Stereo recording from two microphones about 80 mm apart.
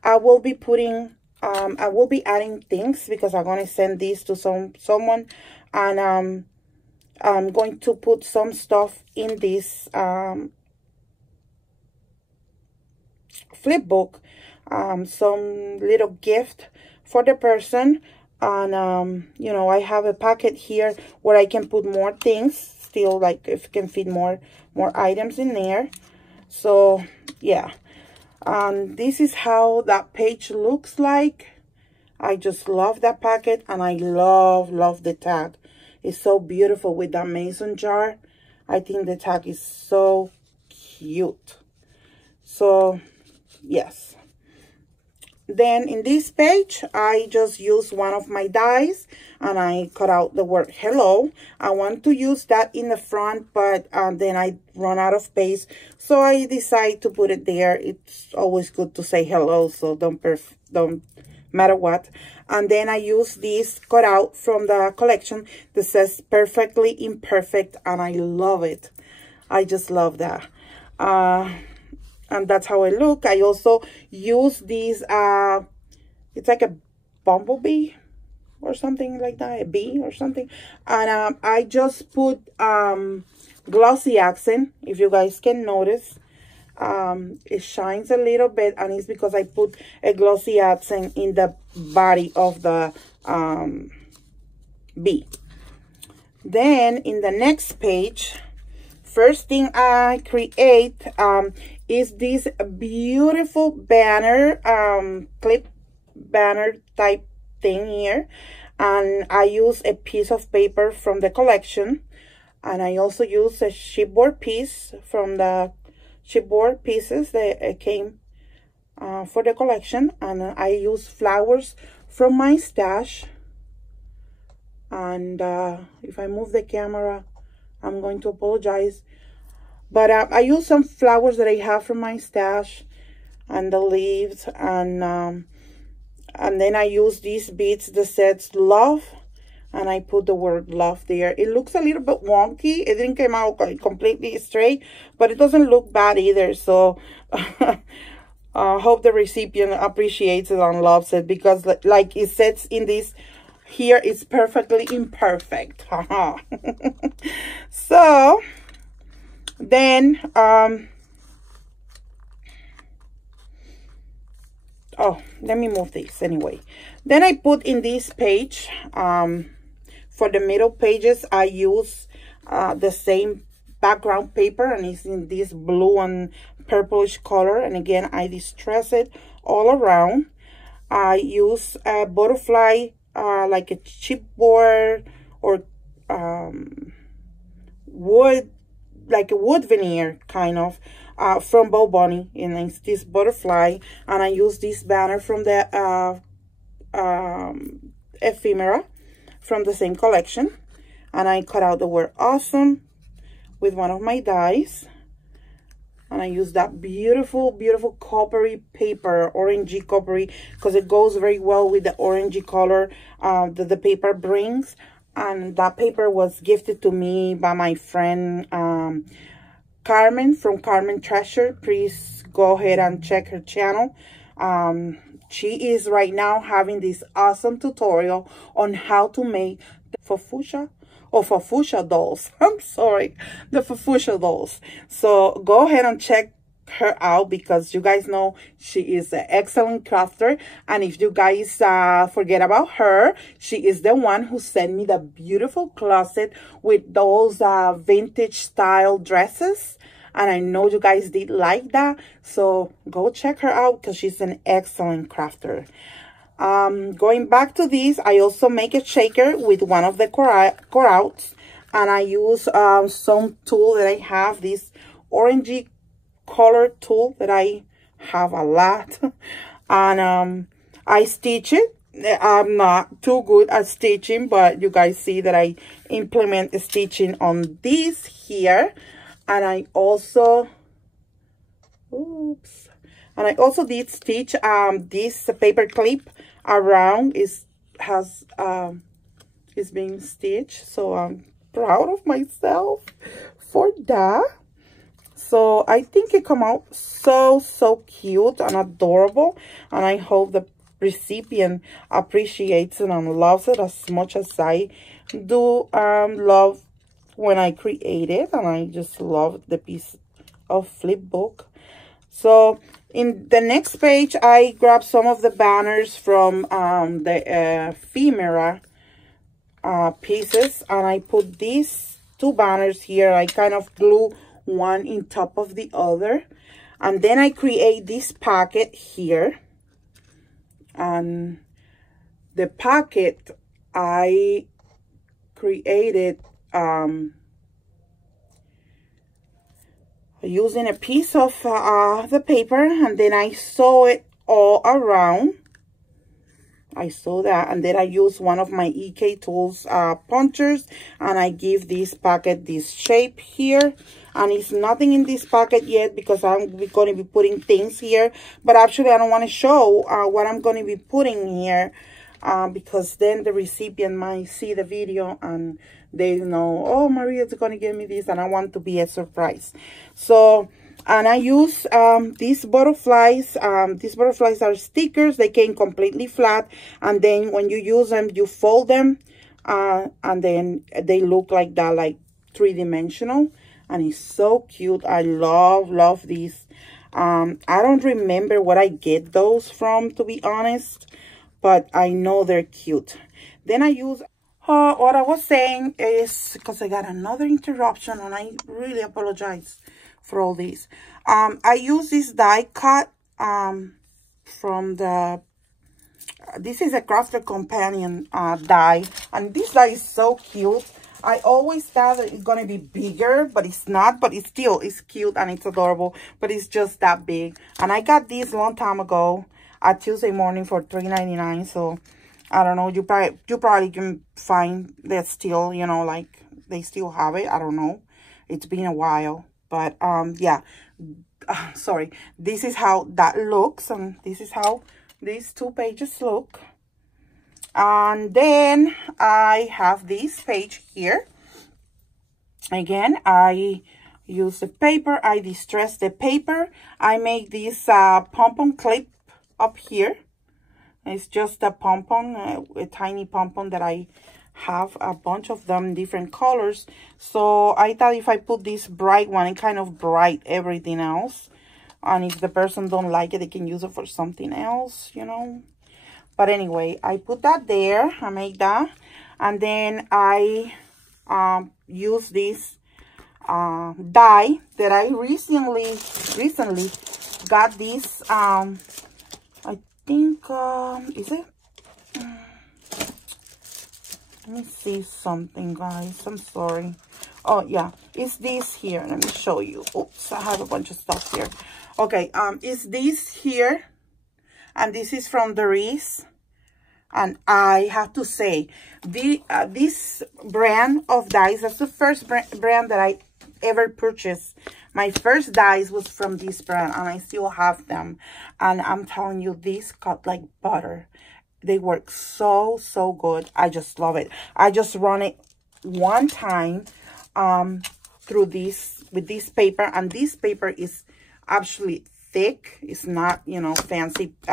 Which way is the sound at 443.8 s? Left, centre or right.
Centre.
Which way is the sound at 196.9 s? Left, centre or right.
Centre.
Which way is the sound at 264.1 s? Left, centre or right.
Centre.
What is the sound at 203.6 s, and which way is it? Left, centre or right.
Speech, centre.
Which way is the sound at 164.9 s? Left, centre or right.
Centre.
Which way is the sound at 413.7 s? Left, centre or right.
Centre.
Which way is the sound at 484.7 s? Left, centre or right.
Right.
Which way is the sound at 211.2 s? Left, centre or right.
Left.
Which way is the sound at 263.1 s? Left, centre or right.
Right.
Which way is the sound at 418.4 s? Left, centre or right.
Centre.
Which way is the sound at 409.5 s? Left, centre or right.
Right.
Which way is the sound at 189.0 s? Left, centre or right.
Centre.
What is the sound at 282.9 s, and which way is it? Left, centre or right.
A woman's voice, centre.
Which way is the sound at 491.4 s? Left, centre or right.
Centre.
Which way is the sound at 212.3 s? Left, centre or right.
Centre.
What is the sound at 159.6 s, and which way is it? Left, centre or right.
A woman's voice, centre.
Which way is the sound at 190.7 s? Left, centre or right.
Centre.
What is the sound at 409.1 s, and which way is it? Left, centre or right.
Speech, right.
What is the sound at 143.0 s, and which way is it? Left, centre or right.
A woman's voice, centre.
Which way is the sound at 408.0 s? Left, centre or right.
Right.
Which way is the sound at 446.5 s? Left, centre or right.
Centre.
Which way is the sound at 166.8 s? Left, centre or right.
Centre.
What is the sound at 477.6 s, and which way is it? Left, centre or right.
Speech, right.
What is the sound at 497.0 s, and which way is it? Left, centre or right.
A woman's voice, centre.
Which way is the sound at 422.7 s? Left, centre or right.
Right.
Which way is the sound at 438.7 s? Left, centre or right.
Centre.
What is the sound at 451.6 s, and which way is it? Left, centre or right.
A woman's voice, centre.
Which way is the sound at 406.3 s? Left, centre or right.
Centre.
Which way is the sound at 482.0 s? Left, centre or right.
Right.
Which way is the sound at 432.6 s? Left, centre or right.
Centre.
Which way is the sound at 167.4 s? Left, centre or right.
Centre.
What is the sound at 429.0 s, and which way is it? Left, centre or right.
A woman's voice, centre.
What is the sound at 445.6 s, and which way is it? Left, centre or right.
Speech, centre.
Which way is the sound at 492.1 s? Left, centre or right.
Centre.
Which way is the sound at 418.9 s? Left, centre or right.
Right.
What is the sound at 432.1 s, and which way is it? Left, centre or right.
Mantra, centre.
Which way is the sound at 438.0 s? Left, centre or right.
Centre.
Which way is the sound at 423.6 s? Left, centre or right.
Right.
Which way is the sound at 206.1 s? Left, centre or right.
Centre.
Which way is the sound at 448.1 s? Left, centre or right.
Centre.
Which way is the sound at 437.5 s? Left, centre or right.
Right.